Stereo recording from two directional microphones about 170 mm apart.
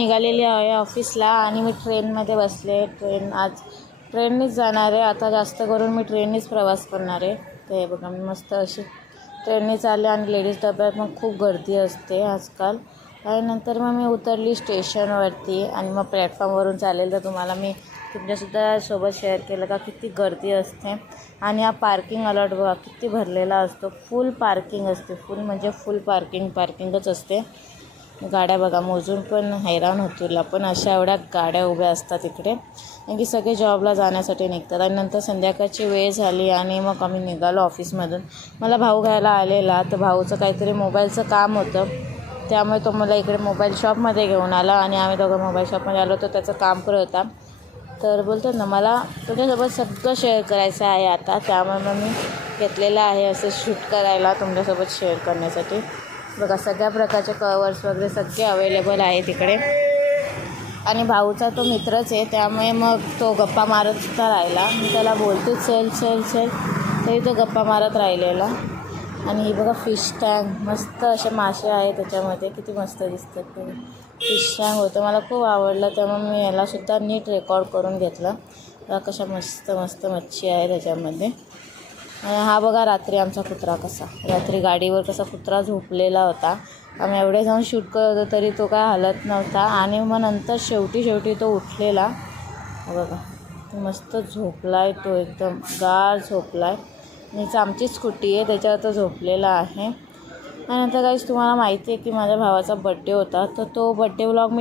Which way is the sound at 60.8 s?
20° left (ahead or behind).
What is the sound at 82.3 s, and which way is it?
Speech, 30° left (ahead or behind).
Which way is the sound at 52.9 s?
35° left (ahead or behind).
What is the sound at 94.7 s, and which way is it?
A woman's voice, 25° left (ahead or behind).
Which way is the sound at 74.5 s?
20° left (ahead or behind).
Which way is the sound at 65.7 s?
30° left (ahead or behind).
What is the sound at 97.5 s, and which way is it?
A woman's voice, 25° left (ahead or behind).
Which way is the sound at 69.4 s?
15° left (ahead or behind).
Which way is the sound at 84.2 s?
30° left (ahead or behind).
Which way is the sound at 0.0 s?
35° left (ahead or behind).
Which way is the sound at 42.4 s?
25° left (ahead or behind).